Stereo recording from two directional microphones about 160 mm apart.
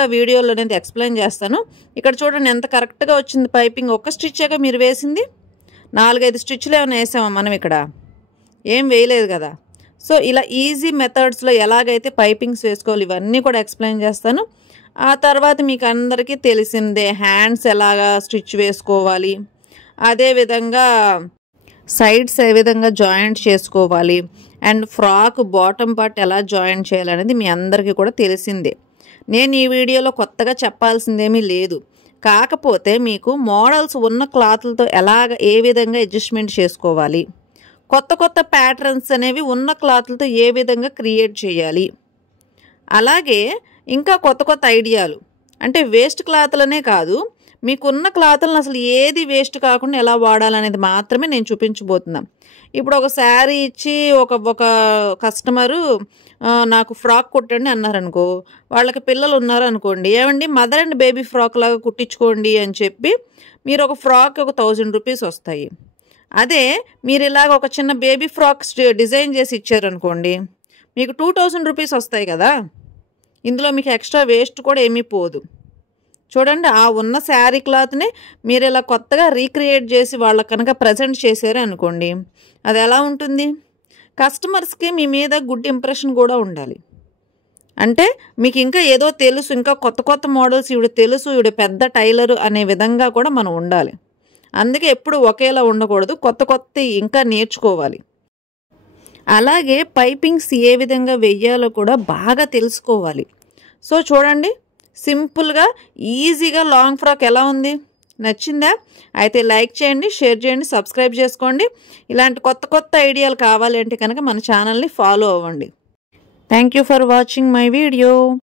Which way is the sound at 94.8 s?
45° left (ahead or behind).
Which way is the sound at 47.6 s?
40° left (ahead or behind).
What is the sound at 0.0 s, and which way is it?
Speech, 45° left (ahead or behind).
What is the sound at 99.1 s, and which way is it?
A woman's voice, 50° left (ahead or behind).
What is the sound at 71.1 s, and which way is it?
A woman's voice, 40° left (ahead or behind).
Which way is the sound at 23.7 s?
45° left (ahead or behind).